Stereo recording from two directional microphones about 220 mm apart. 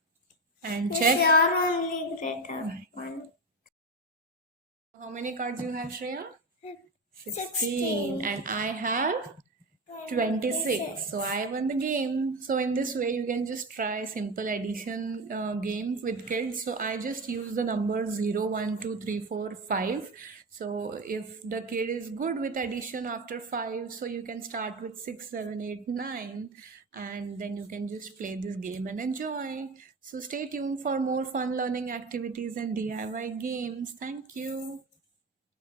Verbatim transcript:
And check. Yes, you're only greater one. How many cards you have, Shreya? sixteen. sixteen. And I have twenty-six. So I won the game. So in this way you can just try simple addition uh, game with kids. So I just use the numbers zero, one, two, three, four, five. So if the kid is good with addition after five, so you can start with six, seven, eight, nine, and then you can just play this game and enjoy. So stay tuned for more fun learning activities and D I Y games. Thank you.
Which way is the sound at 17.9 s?
40° right (ahead or behind).